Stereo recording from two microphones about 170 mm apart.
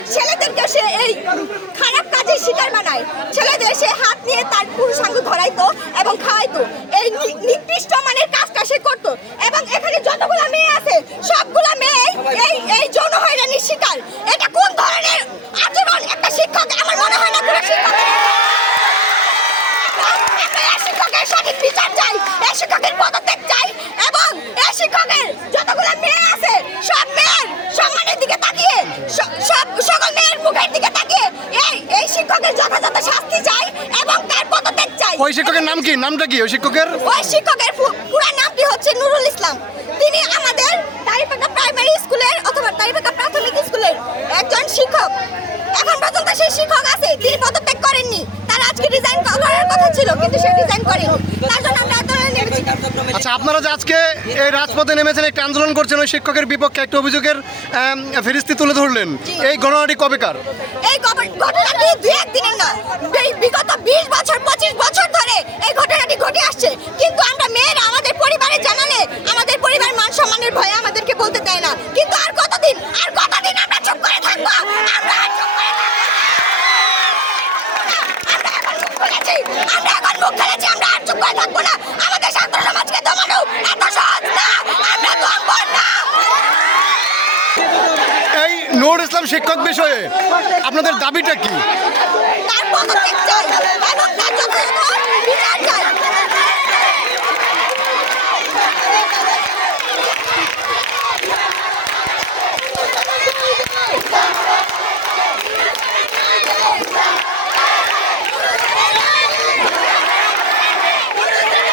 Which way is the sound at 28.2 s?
5° left (ahead or behind).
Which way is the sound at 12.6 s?
10° left (ahead or behind).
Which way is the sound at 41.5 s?
Centre (ahead or behind).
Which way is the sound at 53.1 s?
5° left (ahead or behind).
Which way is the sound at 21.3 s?
5° left (ahead or behind).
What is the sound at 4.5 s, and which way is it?
Speech, 10° left (ahead or behind).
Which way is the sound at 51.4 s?
5° right (ahead or behind).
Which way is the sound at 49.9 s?
Centre (ahead or behind).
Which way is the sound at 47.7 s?
Centre (ahead or behind).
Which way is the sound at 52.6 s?
75° left (ahead or behind).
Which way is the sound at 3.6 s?
35° left (ahead or behind).